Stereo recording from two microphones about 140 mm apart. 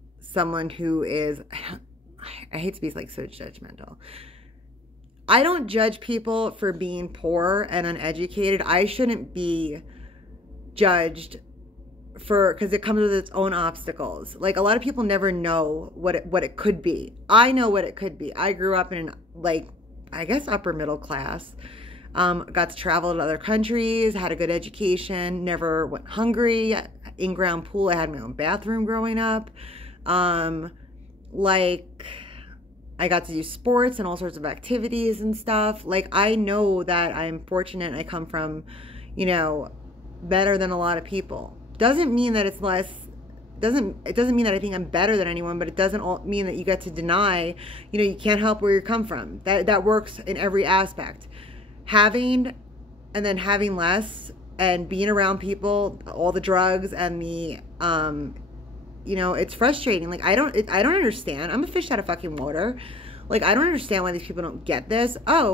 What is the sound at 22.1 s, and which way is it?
A woman's voice, 40° right (ahead or behind).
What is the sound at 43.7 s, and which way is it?
Speech, 35° right (ahead or behind).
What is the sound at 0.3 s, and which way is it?
Speech, 40° right (ahead or behind).